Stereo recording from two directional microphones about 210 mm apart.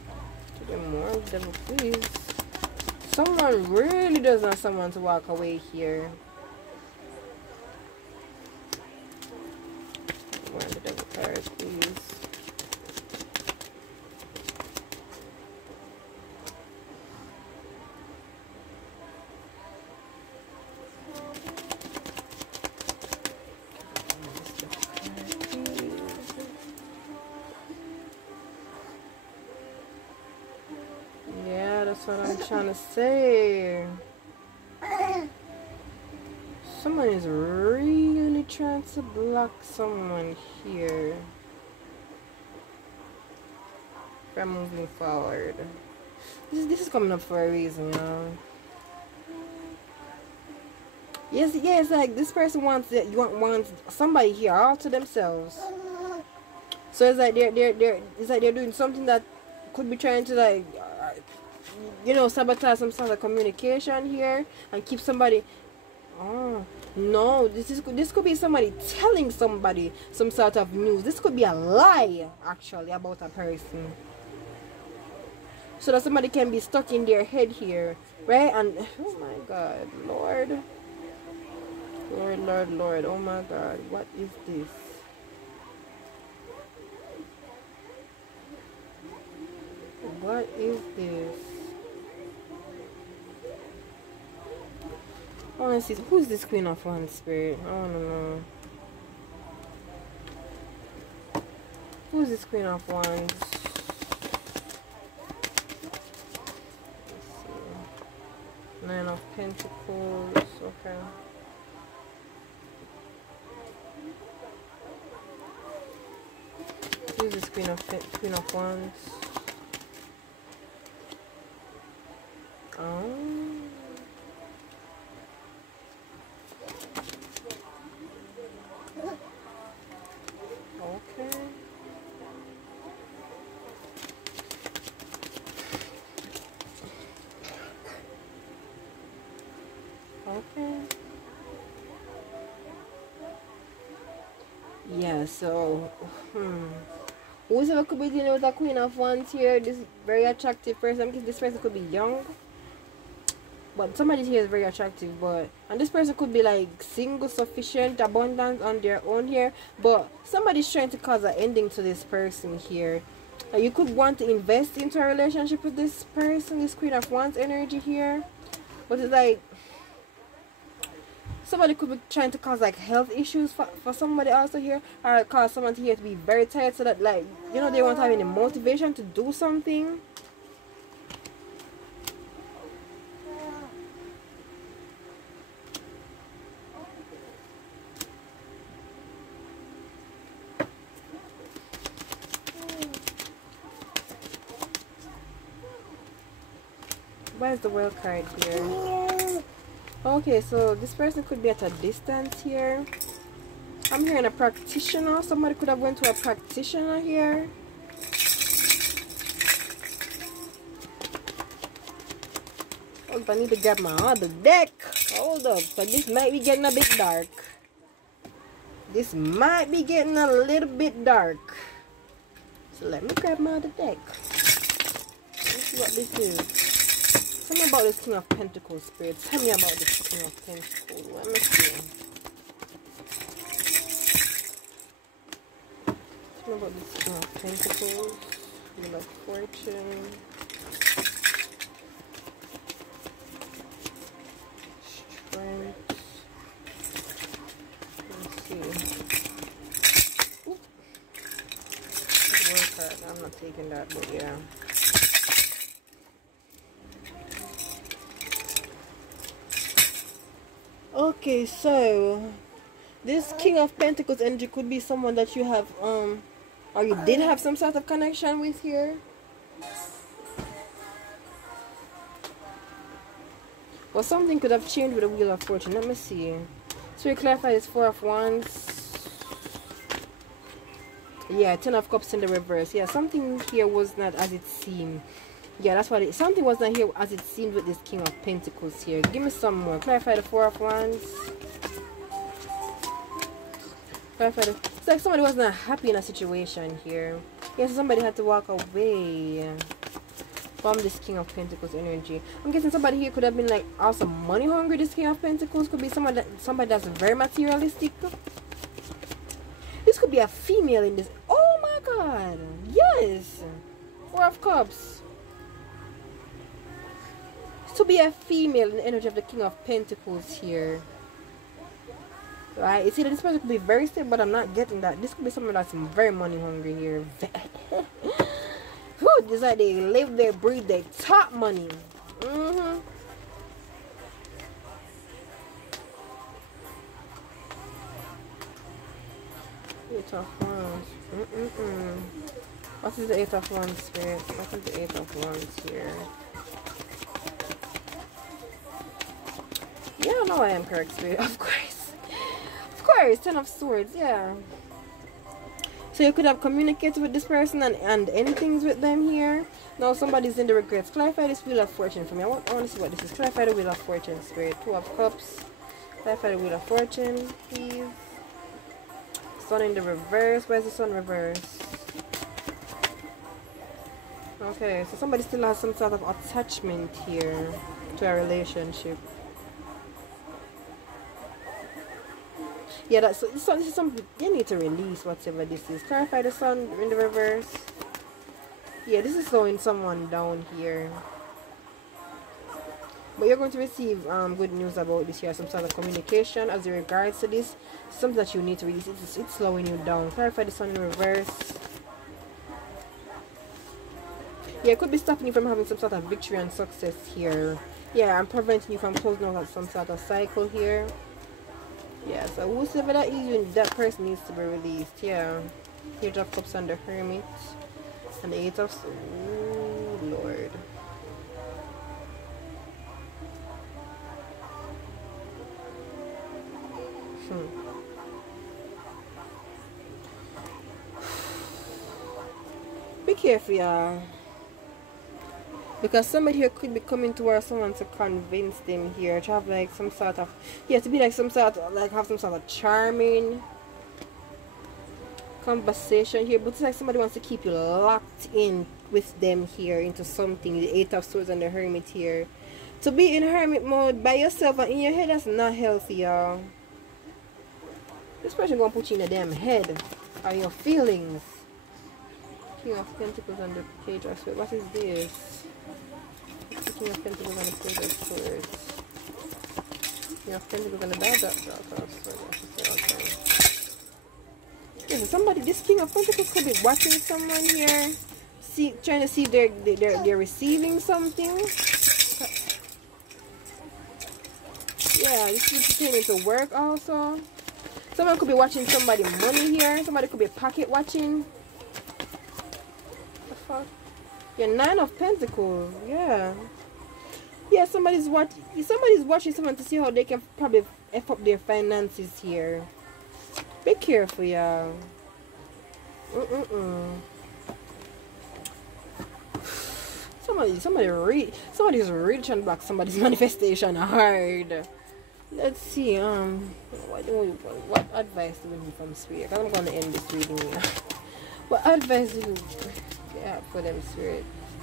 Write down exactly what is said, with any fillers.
To get more of them, please. Someone really does not someone to walk away here. More of the devil cards, please. That's what I'm trying to say. Someone is really trying to block someone here from moving forward. This, this is coming up for a reason, you know. Yes, yes, like this person wants it. You want wants somebody here all to themselves. So it's like they're they're they're it's like they're doing something that could be trying to like. You know, sabotage some sort of communication here and keep somebody. Oh no, this is this could be somebody telling somebody some sort of news. This could be a lie actually about a person, so that somebody can be stuck in their head here, right? And oh my God, Lord, Lord, Lord, Lord, oh my God, what is this? What is this? I want to see who's this Queen of Wands spirit. I don't know. Who's this Queen of Wands? Let's see. Nine of Pentacles. Okay. Who's this Queen of Queen of Wands? Oh. Okay. Okay. Yeah, so hmm. Whoever could be dealing with a Queen of Wands here, this very attractive person, because this person could be young. But somebody here is very attractive, but and this person could be like single, sufficient, abundant on their own here, but somebody's trying to cause an ending to this person here. Uh, you could want to invest into a relationship with this person, this Queen of Wands energy here, but it's like somebody could be trying to cause like health issues for, for somebody also here, or cause someone here to be very tired, so that like, you know, they won't have any motivation to do something. Where's the World card here? Okay, so this person could be at a distance here. I'm hearing a practitioner. Somebody could have went to a practitioner here. Oh, I need to grab my other deck. Hold up, so this might be getting a bit dark. This might be getting a little bit dark. So let me grab my other deck. Let's see what this is. Tell me about this King of Pentacles spirit. Tell me about this King of Pentacles. Let me see. Tell me about this King of Pentacles. Wheel of Fortune. Strength. Let's see. Oop. World card. I'm not taking that, but yeah. Okay, so this King of Pentacles energy could be someone that you have um or you did have some sort of connection with here. Well, something could have changed with the Wheel of Fortune. Let me see. So we clarify this Four of Wands. Yeah, Ten of Cups in the reverse. Yeah, something here was not as it seemed. Yeah, that's what it, something was not here as it seemed with this King of Pentacles here. Give me some more. Clarify the Four of Wands. Clarify the, it's like somebody was not happy in a situation here. Yes, somebody had to walk away from this King of Pentacles energy. I'm guessing somebody here could have been like also money hungry. This King of Pentacles could be somebody that, somebody that's very materialistic. This could be a female in this. Oh my god. Yes. Four of Cups. To be a female in the energy of the King of Pentacles here. Right? You see that this person could be very stable, but I'm not getting that. This could be someone that's very money hungry here. Whew, it's like they live, they breathe, they talk money. Mm-hmm. Eight of Wands. Mm-mm-mm. What is the Eight of Wands, Spirit? What is the Eight of Wands here? Yeah, I know I am correct, Spirit. Of course. Of course. Ten of Swords, yeah. So you could have communicated with this person and, and anything's with them here. Now somebody's in the regrets. Clarify this Wheel of Fortune for me. I want, I want to see what this is. Clarify the Wheel of Fortune, Spirit. Two of Cups. Clarify the Wheel of Fortune, please. Sun in the reverse. Where's the Sun reverse? Okay, so somebody still has some sort of attachment here to a relationship. Yeah, that's so this is something you need to release, whatever this is. Clarify the Sun in the reverse. Yeah, this is slowing someone down here. But you're going to receive um, good news about this here. Some sort of communication as regards to this. Something that you need to release. It's, it's slowing you down. Clarify the Sun in the reverse. Yeah, it could be stopping you from having some sort of victory and success here. Yeah, I'm preventing you from closing out some sort of cycle here. Yeah, so whoever that is, that person needs to be released. Yeah. Page of Cups and the Hermit. And the Eight of Swords. Oh, Lord. Hmm. Be careful, y'all. Because somebody here could be coming towards someone to convince them here to have like some sort of, yeah, to be like some sort of, like have some sort of charming conversation here. But it's like somebody wants to keep you locked in with them here into something. The Eight of Swords and the Hermit here. To be in hermit mode by yourself and in your head, that's not healthy, y'all. This person gonna put you in a damn head. Are your feelings? King of Pentacles and the Page of Swords. What is this? King of Pentacles and the Page of Swords. King of Pentacles and the Bad of Swords. Yeah, somebody, this King of Pentacles could be watching someone here, see, trying to see if they're they're they're receiving something. Yeah, this is pertaining to work also. Someone could be watching somebody money here. Somebody could be pocket watching. What the fuck? Yeah, Nine of Pentacles. Yeah. Yeah, somebody's watching. Somebody's watching someone to see how they can probably F up their finances here. Be careful, y'all. Mm-mm-mm. Somebody, somebody, re somebody's really trying to block somebody's manifestation hard. Let's see. Um, what, what advice do we need from Spirit? Because I'm gonna end this reading here. What advice do you have for them, Spirit?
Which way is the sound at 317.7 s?
55° right (ahead or behind).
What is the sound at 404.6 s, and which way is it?
Speech, 50° right (ahead or behind).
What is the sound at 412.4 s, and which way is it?
Speech, 50° right (ahead or behind).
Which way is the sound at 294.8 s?
50° right (ahead or behind).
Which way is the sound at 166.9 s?
55° right (ahead or behind).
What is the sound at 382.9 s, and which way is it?
Speech, 55° right (ahead or behind).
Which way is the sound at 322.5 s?
55° right (ahead or behind).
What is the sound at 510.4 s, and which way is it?
A woman's voice, 55° right (ahead or behind).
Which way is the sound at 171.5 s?
55° right (ahead or behind).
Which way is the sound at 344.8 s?
25° right (ahead or behind).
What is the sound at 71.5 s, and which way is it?
Speech, 55° right (ahead or behind).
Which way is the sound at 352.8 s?
55° right (ahead or behind).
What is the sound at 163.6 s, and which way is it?
A woman's voice, 55° right (ahead or behind).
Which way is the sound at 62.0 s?
55° right (ahead or behind).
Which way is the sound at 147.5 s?
50° right (ahead or behind).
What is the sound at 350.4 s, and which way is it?
Speech, 55° right (ahead or behind).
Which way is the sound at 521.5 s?
55° right (ahead or behind).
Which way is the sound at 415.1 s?
50° right (ahead or behind).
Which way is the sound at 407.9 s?
55° right (ahead or behind).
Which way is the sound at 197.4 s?
50° right (ahead or behind).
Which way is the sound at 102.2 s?
50° right (ahead or behind).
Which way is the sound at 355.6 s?
55° right (ahead or behind).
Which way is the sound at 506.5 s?
55° right (ahead or behind).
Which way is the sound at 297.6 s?
50° right (ahead or behind).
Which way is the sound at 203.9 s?
55° right (ahead or behind).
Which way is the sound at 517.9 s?
55° right (ahead or behind).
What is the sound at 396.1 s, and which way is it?
Speech, 50° right (ahead or behind).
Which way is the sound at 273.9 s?
55° right (ahead or behind).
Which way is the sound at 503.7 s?
55° right (ahead or behind).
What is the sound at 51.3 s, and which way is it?
A woman's voice, 55° right (ahead or behind).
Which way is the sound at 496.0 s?
55° right (ahead or behind).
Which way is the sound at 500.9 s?
55° right (ahead or behind).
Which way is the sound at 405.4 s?
55° right (ahead or behind).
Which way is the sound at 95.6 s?
55° right (ahead or behind).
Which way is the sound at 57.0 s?
55° right (ahead or behind).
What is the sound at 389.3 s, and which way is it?
Speech, 55° right (ahead or behind).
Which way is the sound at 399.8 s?
50° right (ahead or behind).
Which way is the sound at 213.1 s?
55° right (ahead or behind).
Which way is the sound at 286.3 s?
55° right (ahead or behind).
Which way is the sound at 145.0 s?
55° right (ahead or behind).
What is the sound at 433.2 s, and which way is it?
A woman's voice, 50° right (ahead or behind).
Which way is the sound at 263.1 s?
40° right (ahead or behind).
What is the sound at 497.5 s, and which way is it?
A woman's voice, 50° right (ahead or behind).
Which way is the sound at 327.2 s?
55° right (ahead or behind).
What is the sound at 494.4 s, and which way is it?
A woman's voice, 55° right (ahead or behind).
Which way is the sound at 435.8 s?
45° right (ahead or behind).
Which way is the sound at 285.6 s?
55° right (ahead or behind).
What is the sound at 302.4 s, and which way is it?
Speech, 50° right (ahead or behind).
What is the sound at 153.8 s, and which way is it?
A woman's voice, 55° right (ahead or behind).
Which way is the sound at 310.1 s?
55° right (ahead or behind).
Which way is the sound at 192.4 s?
25° right (ahead or behind).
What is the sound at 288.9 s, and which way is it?
Speech, 50° right (ahead or behind).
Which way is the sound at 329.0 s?
55° right (ahead or behind).